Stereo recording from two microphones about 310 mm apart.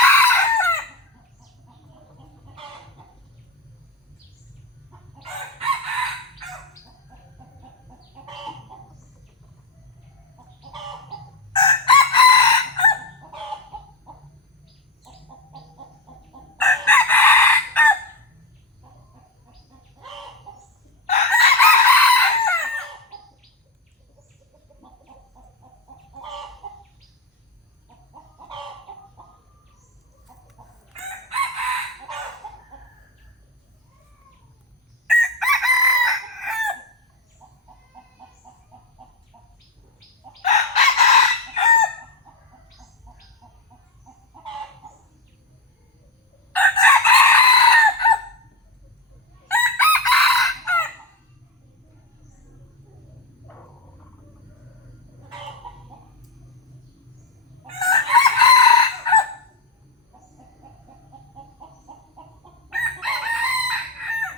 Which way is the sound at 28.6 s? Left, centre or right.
Centre.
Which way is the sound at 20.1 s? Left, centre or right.
Centre.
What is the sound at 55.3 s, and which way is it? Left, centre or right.
Chicken, centre.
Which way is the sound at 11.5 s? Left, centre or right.
Centre.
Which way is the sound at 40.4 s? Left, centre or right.
Left.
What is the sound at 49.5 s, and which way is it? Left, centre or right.
Chicken, centre.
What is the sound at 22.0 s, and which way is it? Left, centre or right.
Chicken, centre.